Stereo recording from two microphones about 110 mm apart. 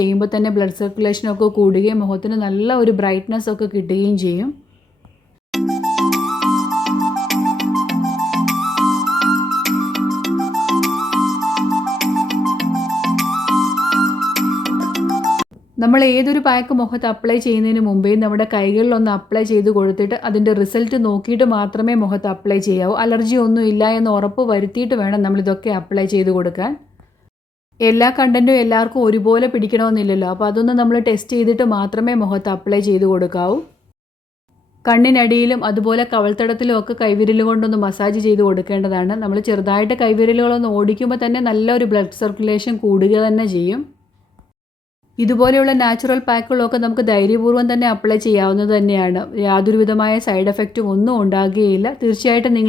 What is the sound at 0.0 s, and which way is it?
A woman's voice, 40° left (ahead or behind).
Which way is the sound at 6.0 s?
Centre (ahead or behind).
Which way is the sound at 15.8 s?
30° left (ahead or behind).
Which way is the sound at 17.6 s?
40° left (ahead or behind).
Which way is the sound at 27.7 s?
35° left (ahead or behind).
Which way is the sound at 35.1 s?
35° left (ahead or behind).